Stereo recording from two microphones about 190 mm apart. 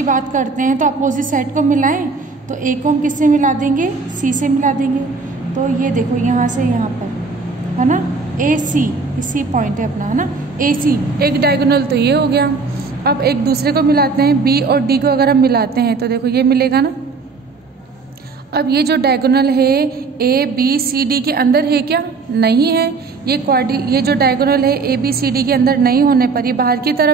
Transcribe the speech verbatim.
बात करते हैं तो अपोजिट साइड को मिलाएं तो ए को हम किससे मिला देंगे, सी से मिला देंगे। तो ये देखो यहाँ से यहाँ पर है ना, ए सी, इसी पॉइंट है अपना है ना, ए सी एक डायगोनल तो ये हो गया। अब एक दूसरे को मिलाते हैं, बी और डी को अगर हम मिलाते हैं तो देखो ये मिलेगा ना। अब ये जो डायगोनल है ए बी सी डी के अंदर है क्या, नहीं है। ये क्वाड्री ये जो डायगोनल है ए बी सी डी के अंदर नहीं होने पर ये बाहर की तरफ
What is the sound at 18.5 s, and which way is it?
A woman's voice, 55° right (ahead or behind).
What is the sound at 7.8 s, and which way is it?
A woman's voice, 45° right (ahead or behind).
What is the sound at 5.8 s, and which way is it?
A woman's voice, 45° right (ahead or behind).